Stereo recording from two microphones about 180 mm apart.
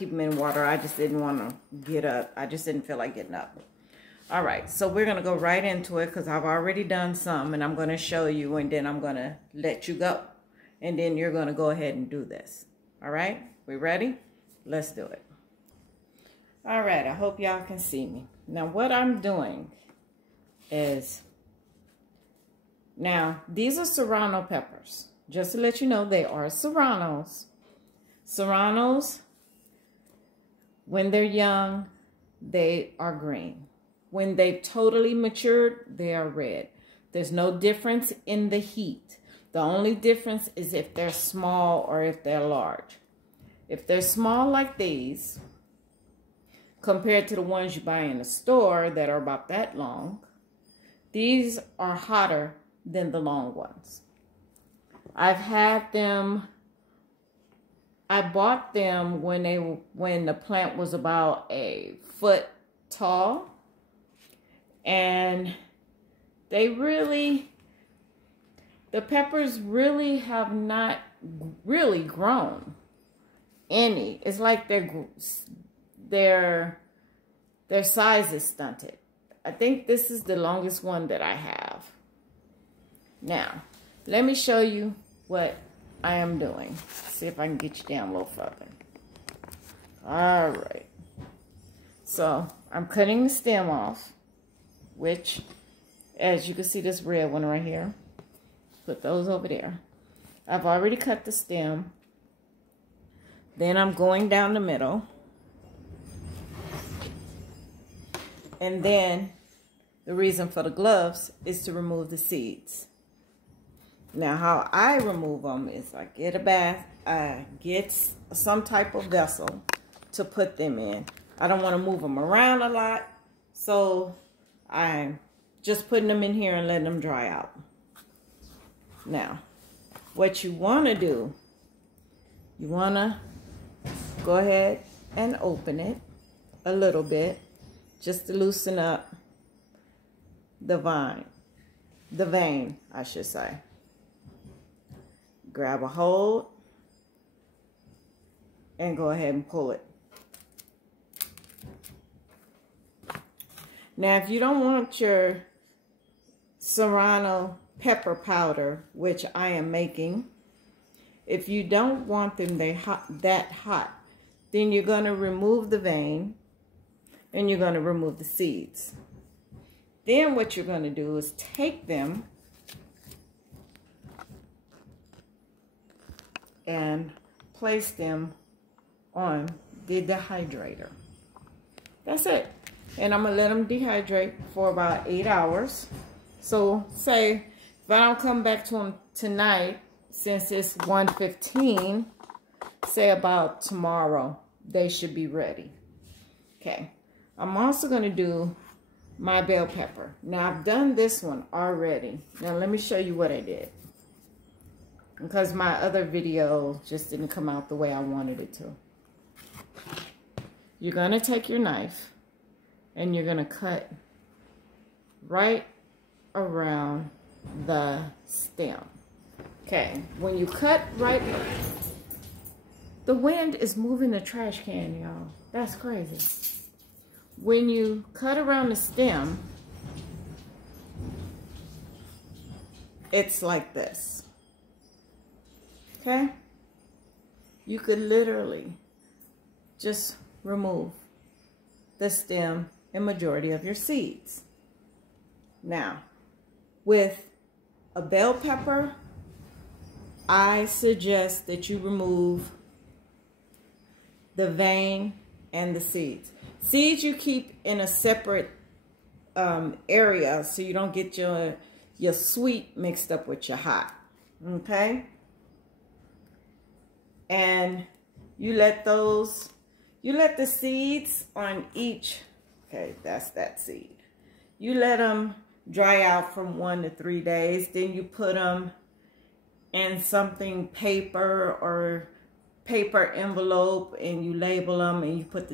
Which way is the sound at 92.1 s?
25° right (ahead or behind).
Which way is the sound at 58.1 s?
30° right (ahead or behind).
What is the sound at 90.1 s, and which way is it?
Speech, 20° right (ahead or behind).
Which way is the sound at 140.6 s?
25° right (ahead or behind).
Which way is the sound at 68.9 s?
35° right (ahead or behind).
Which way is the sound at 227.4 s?
25° right (ahead or behind).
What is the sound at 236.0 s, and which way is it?
Speech, 20° right (ahead or behind).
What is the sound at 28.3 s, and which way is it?
A woman's voice, 35° right (ahead or behind).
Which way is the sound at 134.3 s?
25° right (ahead or behind).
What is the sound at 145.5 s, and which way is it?
A woman's voice, 20° right (ahead or behind).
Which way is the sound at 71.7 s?
25° right (ahead or behind).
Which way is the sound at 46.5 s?
30° right (ahead or behind).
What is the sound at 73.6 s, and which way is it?
Speech, 20° right (ahead or behind).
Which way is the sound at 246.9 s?
25° right (ahead or behind).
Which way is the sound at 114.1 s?
25° right (ahead or behind).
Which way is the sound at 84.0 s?
30° right (ahead or behind).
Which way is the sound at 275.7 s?
40° right (ahead or behind).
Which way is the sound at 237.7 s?
20° right (ahead or behind).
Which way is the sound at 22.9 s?
35° right (ahead or behind).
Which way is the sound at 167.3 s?
15° right (ahead or behind).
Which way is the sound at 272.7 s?
20° right (ahead or behind).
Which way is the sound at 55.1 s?
25° right (ahead or behind).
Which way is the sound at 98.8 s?
25° right (ahead or behind).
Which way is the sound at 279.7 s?
25° right (ahead or behind).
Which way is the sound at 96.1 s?
25° right (ahead or behind).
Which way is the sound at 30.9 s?
30° right (ahead or behind).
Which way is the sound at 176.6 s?
25° right (ahead or behind).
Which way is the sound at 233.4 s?
25° right (ahead or behind).